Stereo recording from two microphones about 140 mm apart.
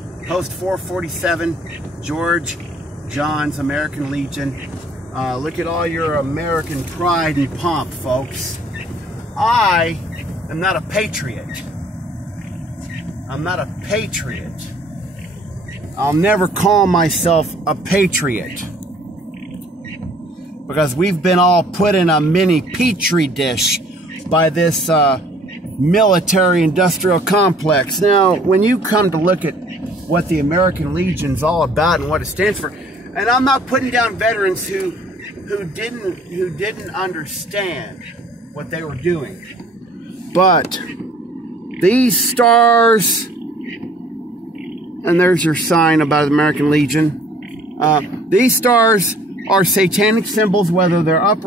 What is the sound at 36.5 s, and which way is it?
Speech, 5° right (ahead or behind).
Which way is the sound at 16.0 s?
15° right (ahead or behind).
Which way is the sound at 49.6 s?
5° right (ahead or behind).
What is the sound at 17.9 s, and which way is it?
Speech, 85° left.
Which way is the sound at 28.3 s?
25° left (ahead or behind).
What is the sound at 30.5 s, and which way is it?
Speech, 15° right (ahead or behind).